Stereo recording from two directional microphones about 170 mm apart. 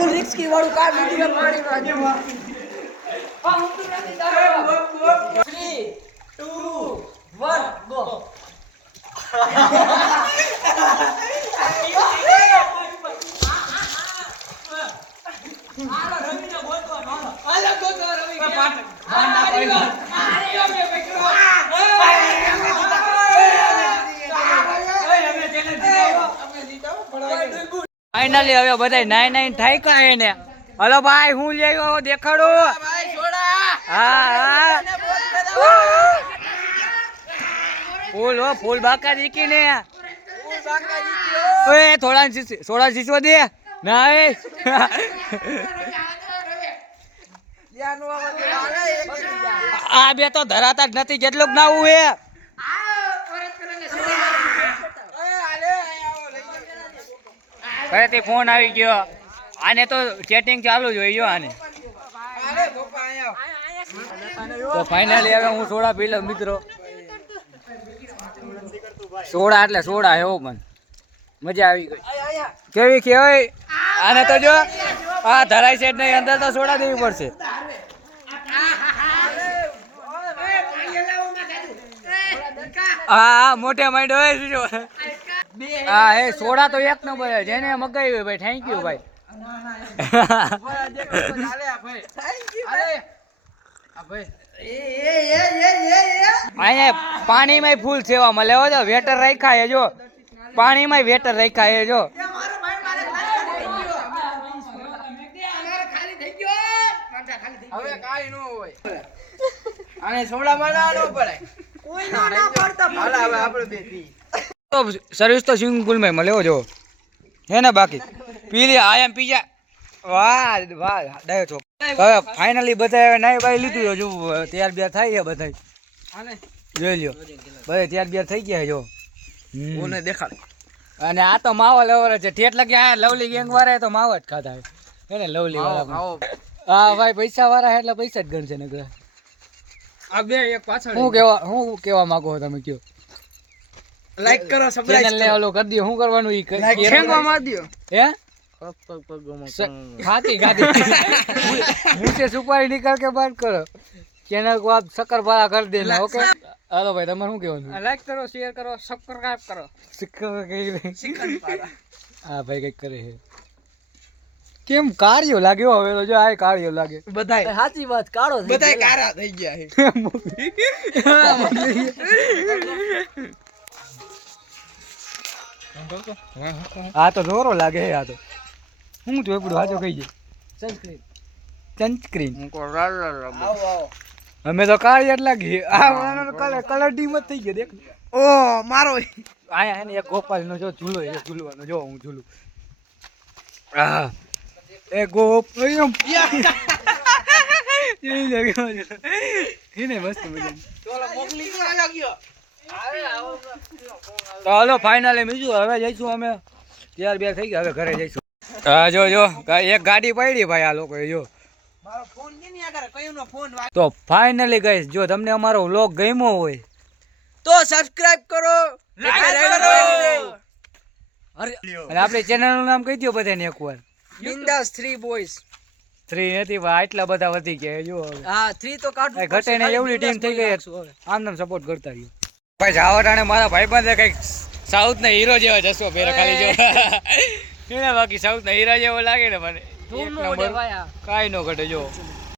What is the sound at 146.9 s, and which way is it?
Speech, 10° left (ahead or behind).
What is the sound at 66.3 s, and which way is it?
Speech, 5° left (ahead or behind).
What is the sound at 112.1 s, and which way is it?
Speech, 25° right (ahead or behind).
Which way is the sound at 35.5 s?
5° left (ahead or behind).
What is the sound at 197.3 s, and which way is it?
Baby laughter, centre (ahead or behind).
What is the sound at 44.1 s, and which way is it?
Speech, 30° left (ahead or behind).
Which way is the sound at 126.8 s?
20° right (ahead or behind).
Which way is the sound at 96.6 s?
20° left (ahead or behind).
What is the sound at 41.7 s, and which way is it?
Speech, 20° left (ahead or behind).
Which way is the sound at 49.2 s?
60° left (ahead or behind).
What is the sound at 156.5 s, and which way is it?
A man's voice, 30° right (ahead or behind).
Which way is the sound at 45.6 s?
50° left (ahead or behind).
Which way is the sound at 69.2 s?
Centre (ahead or behind).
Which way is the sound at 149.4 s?
30° right (ahead or behind).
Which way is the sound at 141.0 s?
25° right (ahead or behind).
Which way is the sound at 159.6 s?
15° right (ahead or behind).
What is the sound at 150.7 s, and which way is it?
Speech, 65° left (ahead or behind).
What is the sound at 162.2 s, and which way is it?
Speech, 25° right (ahead or behind).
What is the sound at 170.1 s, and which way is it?
Speech, 55° right (ahead or behind).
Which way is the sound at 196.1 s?
40° left (ahead or behind).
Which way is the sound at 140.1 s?
90° right.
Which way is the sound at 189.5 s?
5° right (ahead or behind).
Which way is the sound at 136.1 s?
20° right (ahead or behind).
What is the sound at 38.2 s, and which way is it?
Speech, 15° left (ahead or behind).